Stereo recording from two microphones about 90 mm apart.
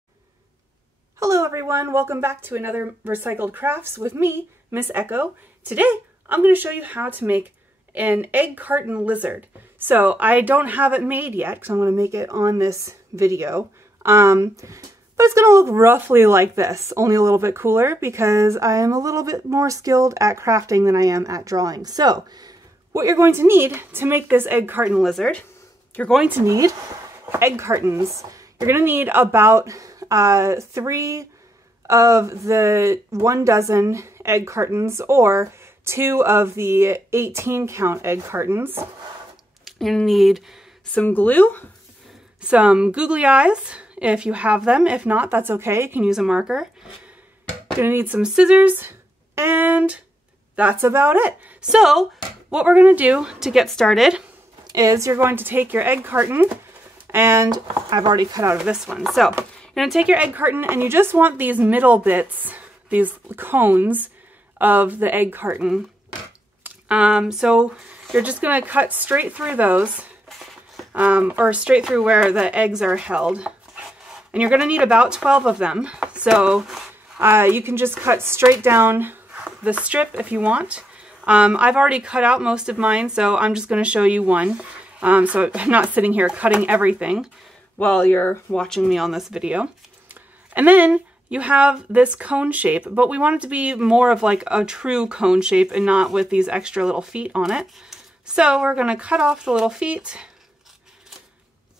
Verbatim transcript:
Hello everyone, welcome back to another Recycled Crafts with me, Miss Echo. Today I'm going to show you how to make an egg carton lizard. So I don't have it made yet because I'm going to make it on this video. Um, but it's going to look roughly like this, only a little bit cooler because I am a little bit more skilled at crafting than I am at drawing. So what you're going to need to make this egg carton lizard, you're going to need egg cartons. You're going to need about uh, three of the one dozen egg cartons or two of the eighteen count egg cartons. You're going to need some glue, some googly eyes if you have them. If not, that's okay. You can use a marker. You're going to need some scissors, and that's about it. So what we're going to do to get started is you're going to take your egg carton, and I've already cut out of this one. So you're going to take your egg carton and you just want these middle bits, these cones of the egg carton. Um, so you're just going to cut straight through those, um, or straight through where the eggs are held. And you're going to need about twelve of them. So uh, you can just cut straight down the strip if you want. Um, I've already cut out most of mine, so I'm just going to show you one. Um, so I'm not sitting here cutting everything while you're watching me on this video. And then you have this cone shape, but we want it to be more of like a true cone shape and not with these extra little feet on it. So we're going to cut off the little feet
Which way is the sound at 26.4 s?
40° right (ahead or behind).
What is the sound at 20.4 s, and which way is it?
Speech, 35° right (ahead or behind).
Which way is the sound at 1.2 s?
35° right (ahead or behind).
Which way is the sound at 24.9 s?
5° right (ahead or behind).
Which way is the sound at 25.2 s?
15° left (ahead or behind).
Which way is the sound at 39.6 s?
Centre (ahead or behind).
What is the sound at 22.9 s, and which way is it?
A woman's voice, 35° right (ahead or behind).